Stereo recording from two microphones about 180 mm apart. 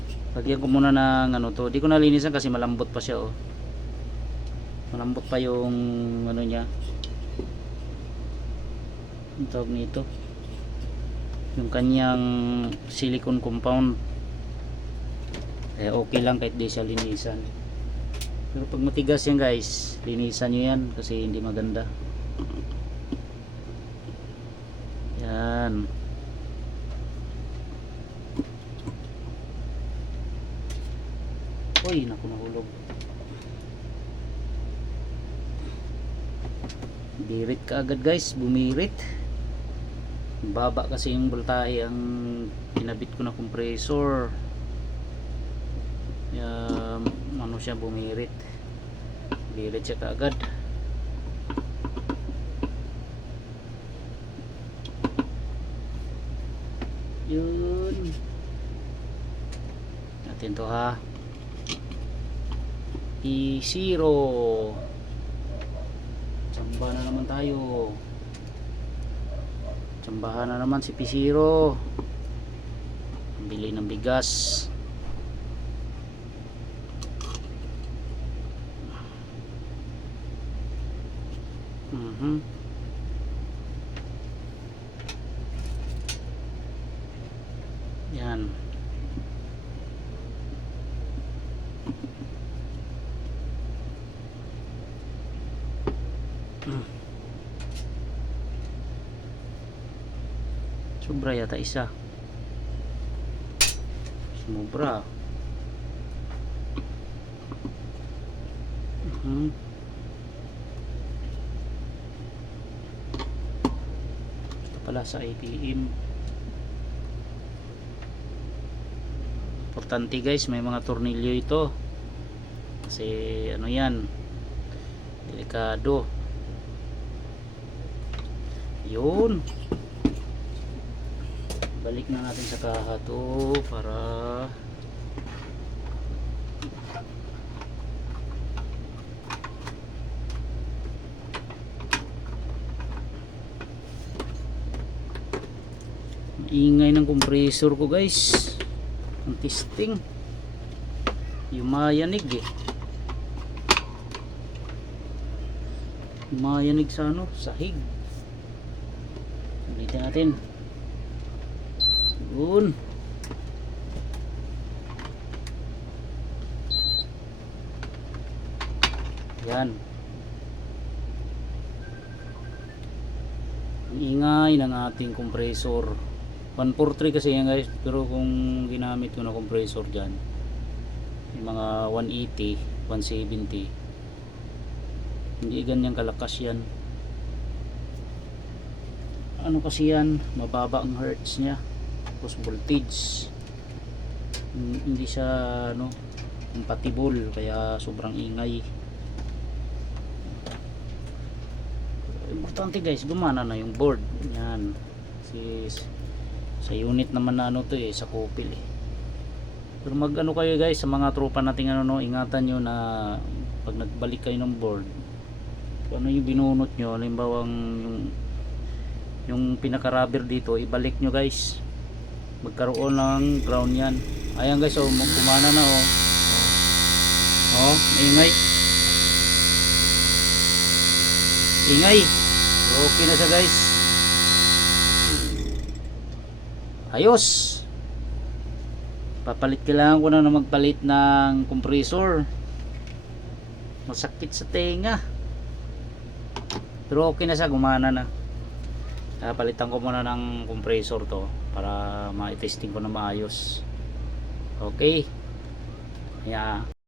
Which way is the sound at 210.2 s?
5° left (ahead or behind).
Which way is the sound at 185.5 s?
30° left (ahead or behind).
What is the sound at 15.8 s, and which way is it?
Speech, 60° left (ahead or behind).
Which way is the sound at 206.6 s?
40° left (ahead or behind).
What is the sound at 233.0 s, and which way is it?
Speech, 15° left (ahead or behind).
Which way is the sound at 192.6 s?
20° left (ahead or behind).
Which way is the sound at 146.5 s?
55° left (ahead or behind).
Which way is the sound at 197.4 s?
40° left (ahead or behind).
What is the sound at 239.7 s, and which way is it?
Speech, 20° right (ahead or behind).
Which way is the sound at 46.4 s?
Centre (ahead or behind).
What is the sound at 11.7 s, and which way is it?
Speech, 20° right (ahead or behind).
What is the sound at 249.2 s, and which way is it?
Speech, 10° right (ahead or behind).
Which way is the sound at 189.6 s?
45° left (ahead or behind).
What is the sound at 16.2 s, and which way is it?
Speech, 40° left (ahead or behind).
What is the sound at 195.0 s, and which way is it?
Speech, 25° left (ahead or behind).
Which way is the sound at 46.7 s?
Centre (ahead or behind).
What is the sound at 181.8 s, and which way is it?
Speech, 20° left (ahead or behind).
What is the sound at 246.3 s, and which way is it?
Speech, 15° left (ahead or behind).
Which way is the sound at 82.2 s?
5° right (ahead or behind).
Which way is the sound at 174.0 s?
20° left (ahead or behind).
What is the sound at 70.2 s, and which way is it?
Speech, 15° right (ahead or behind).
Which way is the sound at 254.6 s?
20° left (ahead or behind).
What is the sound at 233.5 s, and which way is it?
Hum, 15° left (ahead or behind).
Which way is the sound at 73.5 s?
Centre (ahead or behind).